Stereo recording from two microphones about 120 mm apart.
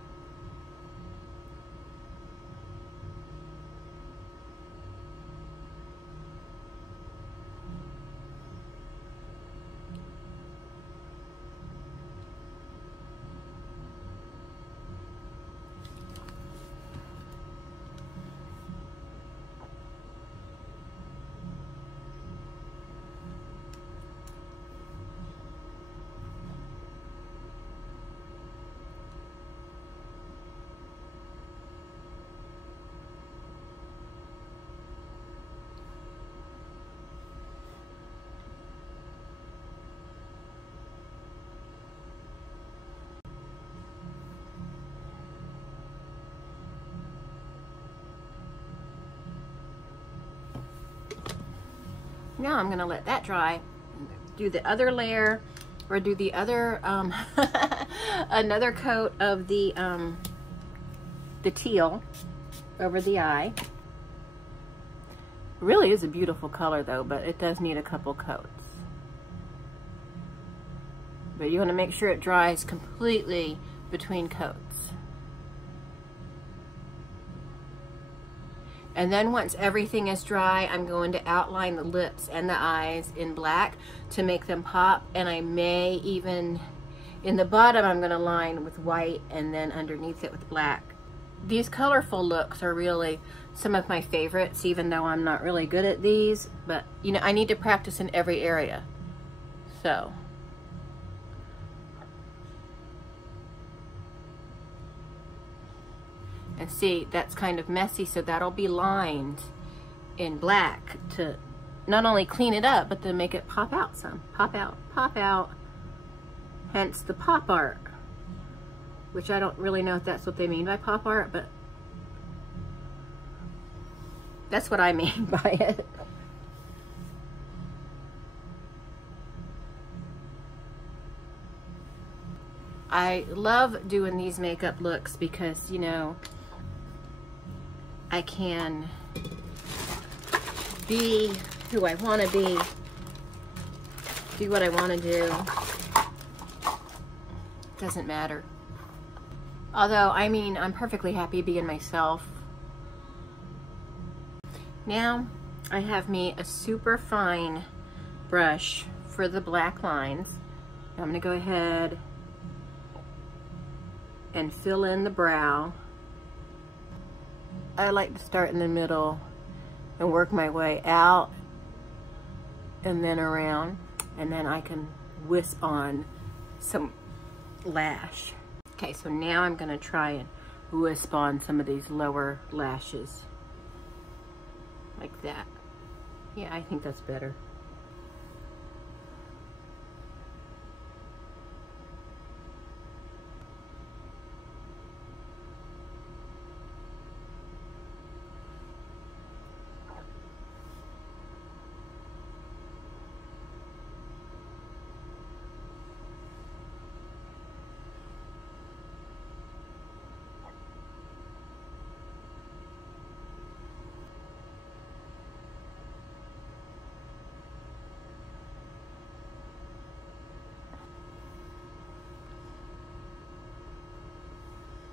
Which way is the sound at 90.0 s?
Centre (ahead or behind).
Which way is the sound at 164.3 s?
20° right (ahead or behind).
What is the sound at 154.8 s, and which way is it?
A woman's voice, centre (ahead or behind).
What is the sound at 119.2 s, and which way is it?
Speech, 20° right (ahead or behind).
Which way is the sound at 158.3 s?
5° right (ahead or behind).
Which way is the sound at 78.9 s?
Centre (ahead or behind).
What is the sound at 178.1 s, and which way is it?
A woman's voice, 20° right (ahead or behind).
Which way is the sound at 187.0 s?
25° right (ahead or behind).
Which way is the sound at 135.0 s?
5° right (ahead or behind).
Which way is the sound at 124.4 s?
Centre (ahead or behind).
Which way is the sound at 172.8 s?
25° right (ahead or behind).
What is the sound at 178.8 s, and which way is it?
Speech, 5° right (ahead or behind).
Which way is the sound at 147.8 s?
Centre (ahead or behind).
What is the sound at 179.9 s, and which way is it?
Speech, 10° right (ahead or behind).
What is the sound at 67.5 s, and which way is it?
Speech, 20° right (ahead or behind).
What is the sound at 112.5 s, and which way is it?
A woman's voice, centre (ahead or behind).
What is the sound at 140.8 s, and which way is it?
A woman's voice, centre (ahead or behind).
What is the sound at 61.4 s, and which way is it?
Speech, 15° right (ahead or behind).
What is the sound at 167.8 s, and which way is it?
A woman's voice, 25° right (ahead or behind).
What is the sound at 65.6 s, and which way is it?
Speech, 20° right (ahead or behind).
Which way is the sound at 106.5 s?
Centre (ahead or behind).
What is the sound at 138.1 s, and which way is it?
A woman's voice, 5° right (ahead or behind).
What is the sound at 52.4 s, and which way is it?
A woman's voice, 10° right (ahead or behind).